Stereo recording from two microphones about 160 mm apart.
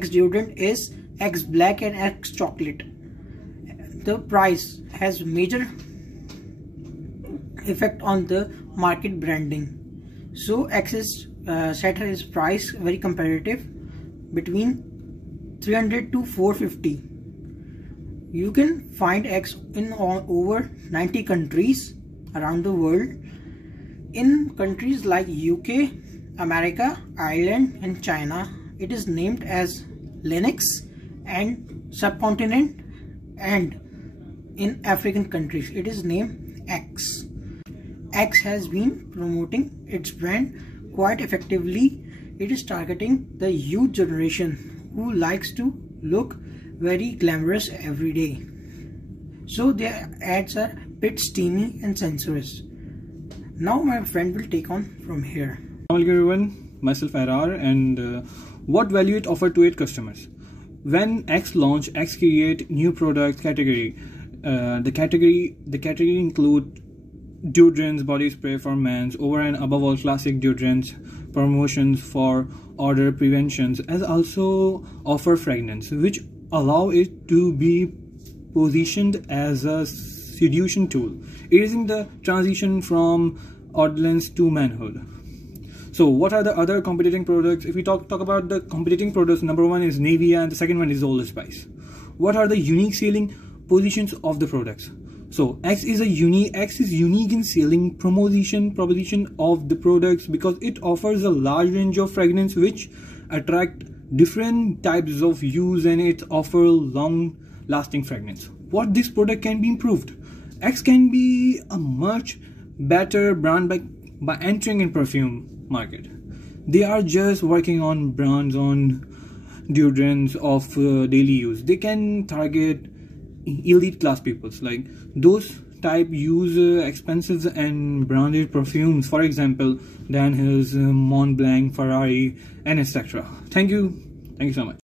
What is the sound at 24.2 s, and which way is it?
A woman's voice, 5° left (ahead or behind).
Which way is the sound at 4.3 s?
5° left (ahead or behind).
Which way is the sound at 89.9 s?
15° left (ahead or behind).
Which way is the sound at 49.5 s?
5° left (ahead or behind).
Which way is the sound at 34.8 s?
10° left (ahead or behind).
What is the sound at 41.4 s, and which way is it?
A woman's voice, 5° left (ahead or behind).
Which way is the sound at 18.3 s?
10° left (ahead or behind).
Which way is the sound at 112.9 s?
10° left (ahead or behind).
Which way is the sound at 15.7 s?
5° left (ahead or behind).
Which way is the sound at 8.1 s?
5° left (ahead or behind).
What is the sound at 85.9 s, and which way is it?
Speech, 15° left (ahead or behind).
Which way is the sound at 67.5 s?
15° left (ahead or behind).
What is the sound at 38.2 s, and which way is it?
Speech, 5° left (ahead or behind).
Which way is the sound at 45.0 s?
10° left (ahead or behind).